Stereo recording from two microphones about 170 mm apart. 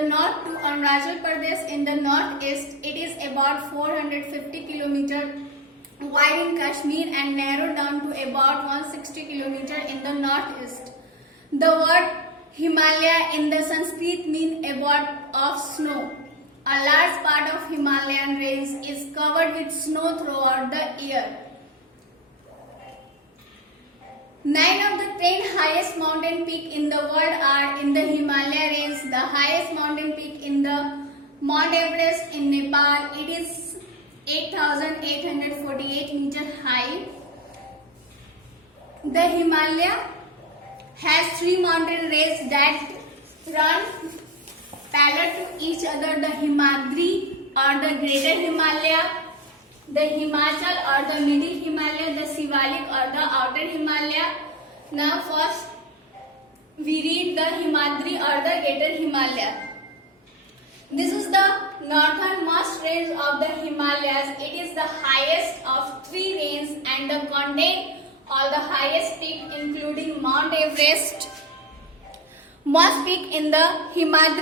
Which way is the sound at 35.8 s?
65° right (ahead or behind).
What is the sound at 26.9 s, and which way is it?
A woman's voice, 55° right (ahead or behind).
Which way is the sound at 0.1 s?
45° right (ahead or behind).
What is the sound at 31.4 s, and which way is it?
A woman's voice, 70° right (ahead or behind).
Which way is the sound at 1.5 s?
45° right (ahead or behind).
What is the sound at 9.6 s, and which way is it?
A woman's voice, 55° right (ahead or behind).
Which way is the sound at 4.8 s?
50° right (ahead or behind).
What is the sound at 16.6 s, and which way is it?
A woman's voice, 55° right (ahead or behind).